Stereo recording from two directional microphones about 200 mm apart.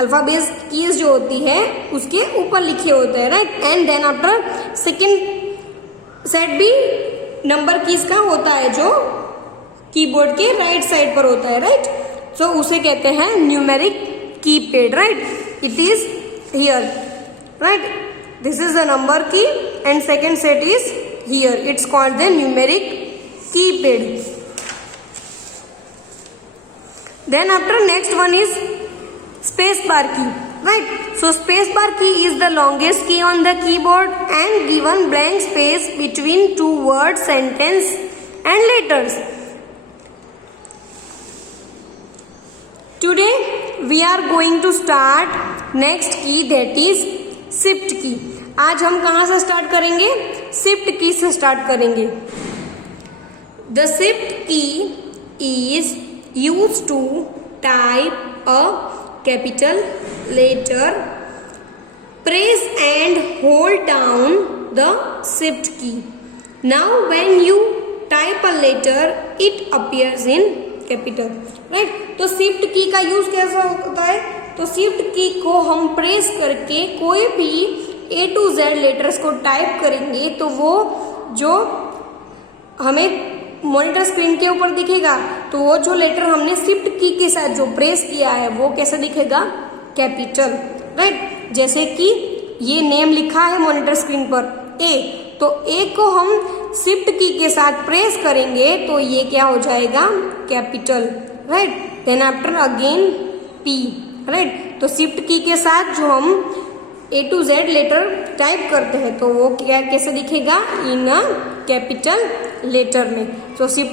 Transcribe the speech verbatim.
Alpha base keys जो होती है उसके ऊपर लिखे होते हैं, right. And then after second set भी नंबर कीज का होता है जो कीबोर्ड के राइट साइड पर होता है, राइट। सो उसे कहते हैं numeric keypad, right. It is here, right. This is the number की and second set is here, it's called the numeric keypad. Then after next one is space bar key, right? So space bar key is the longest key on the keyboard and given blank space between two words, sentence and letters. Today we are going to start next key, that is shift key. आज हम कहाँ से start करेंगे? Shift की से start करेंगे. The shift key is used to type a capital letter. Press and hold down the shift key. Now when you type a letter, it appears in capital. Right? तो shift की का use कैसा होता है? तो shift की को हम प्रेस करके कोई भी ए टू जेड लेटर्स को टाइप करेंगे तो वो जो हमें मॉनिटर स्क्रीन के ऊपर दिखेगा तो वो जो लेटर हमने शिफ्ट की के साथ जो प्रेस किया है वो कैसे दिखेगा? Capital, right. जैसे कि ये नेम लिखा है मॉनिटर स्क्रीन पर ए, तो ए को हम शिफ्ट की के साथ प्रेस करेंगे तो ये क्या हो जाएगा? Capital, right. Then after again P, right. तो शिफ्ट की के साथ जो हम ए टू जेड लेटर टाइप करते हैं तो वो क्या कैसे दिखेगा? इन अ कैपिटल लेटर में. सो शिफ्ट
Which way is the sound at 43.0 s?
25° right (ahead or behind).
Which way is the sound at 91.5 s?
25° right (ahead or behind).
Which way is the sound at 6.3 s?
20° right (ahead or behind).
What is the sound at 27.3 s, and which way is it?
A woman's voice, 10° right (ahead or behind).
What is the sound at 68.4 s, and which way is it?
A woman's voice, 40° right (ahead or behind).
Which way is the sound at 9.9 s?
30° right (ahead or behind).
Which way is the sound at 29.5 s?
10° right (ahead or behind).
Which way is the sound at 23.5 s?
10° right (ahead or behind).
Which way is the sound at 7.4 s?
30° right (ahead or behind).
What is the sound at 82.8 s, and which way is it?
A woman's voice, 25° right (ahead or behind).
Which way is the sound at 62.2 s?
40° right (ahead or behind).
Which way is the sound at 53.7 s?
45° right (ahead or behind).